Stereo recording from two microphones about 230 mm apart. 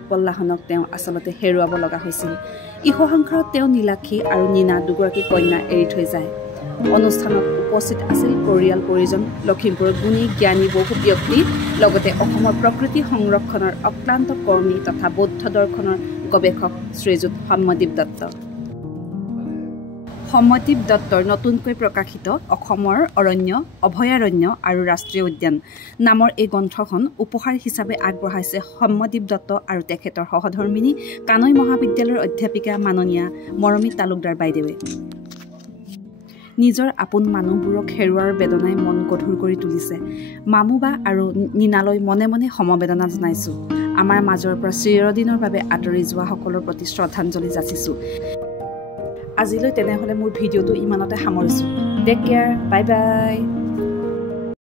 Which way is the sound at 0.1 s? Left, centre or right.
Left.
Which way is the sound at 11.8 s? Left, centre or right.
Left.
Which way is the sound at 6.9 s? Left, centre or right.
Left.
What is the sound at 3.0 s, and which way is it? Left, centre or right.
Speech, left.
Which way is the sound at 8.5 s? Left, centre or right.
Left.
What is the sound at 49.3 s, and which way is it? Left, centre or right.
A woman's voice, left.